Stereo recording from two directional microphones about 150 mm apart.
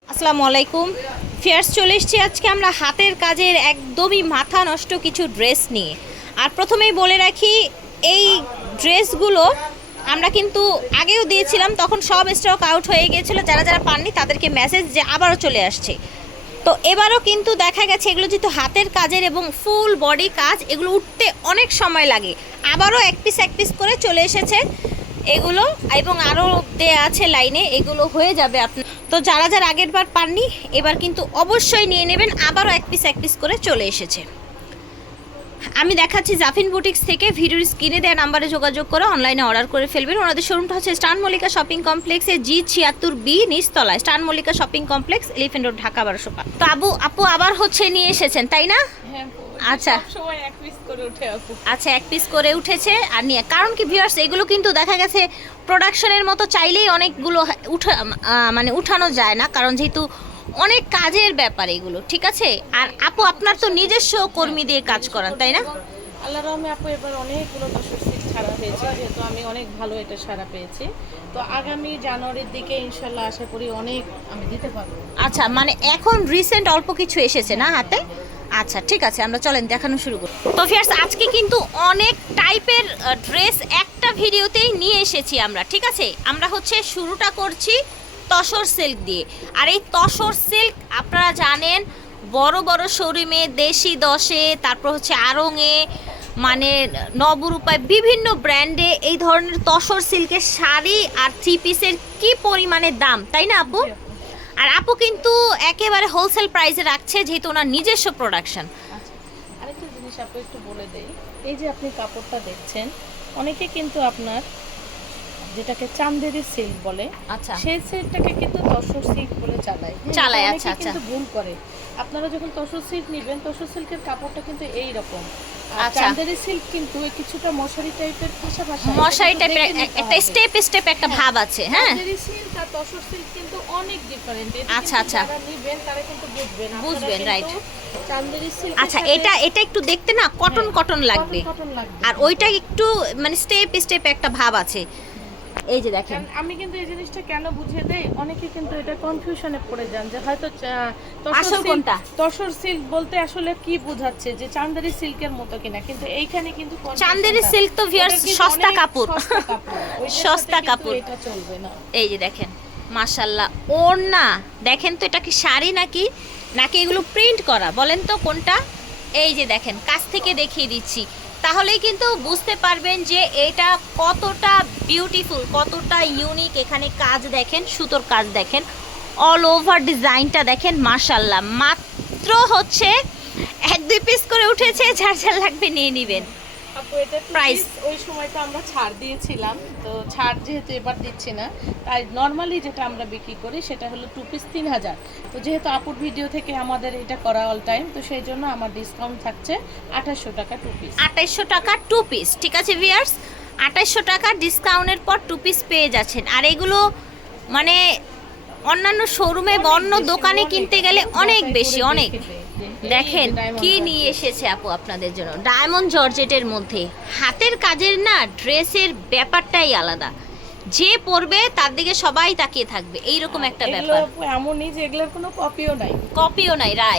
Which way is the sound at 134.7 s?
Centre (ahead or behind).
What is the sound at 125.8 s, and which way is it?
Speech, 5° right (ahead or behind).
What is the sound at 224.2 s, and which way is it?
A woman's voice, 10° right (ahead or behind).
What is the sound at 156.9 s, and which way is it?
Speech, 10° left (ahead or behind).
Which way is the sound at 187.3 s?
5° right (ahead or behind).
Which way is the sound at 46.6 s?
10° right (ahead or behind).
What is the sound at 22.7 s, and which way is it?
A woman's voice, 5° right (ahead or behind).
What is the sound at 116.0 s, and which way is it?
Speech, 50° right (ahead or behind).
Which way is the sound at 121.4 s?
15° right (ahead or behind).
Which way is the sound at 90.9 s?
Centre (ahead or behind).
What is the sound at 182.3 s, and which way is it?
A woman's voice, centre (ahead or behind).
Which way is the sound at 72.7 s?
5° right (ahead or behind).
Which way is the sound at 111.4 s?
15° right (ahead or behind).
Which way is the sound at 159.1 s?
15° right (ahead or behind).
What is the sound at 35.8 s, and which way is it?
A woman's voice, 5° left (ahead or behind).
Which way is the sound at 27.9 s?
25° left (ahead or behind).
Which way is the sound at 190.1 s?
5° right (ahead or behind).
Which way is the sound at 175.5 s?
15° left (ahead or behind).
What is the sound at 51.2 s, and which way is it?
A woman's voice, 10° right (ahead or behind).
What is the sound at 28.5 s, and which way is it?
A woman's voice, 5° left (ahead or behind).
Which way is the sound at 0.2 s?
5° left (ahead or behind).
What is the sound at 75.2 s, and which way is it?
Speech, 30° right (ahead or behind).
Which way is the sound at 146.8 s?
10° right (ahead or behind).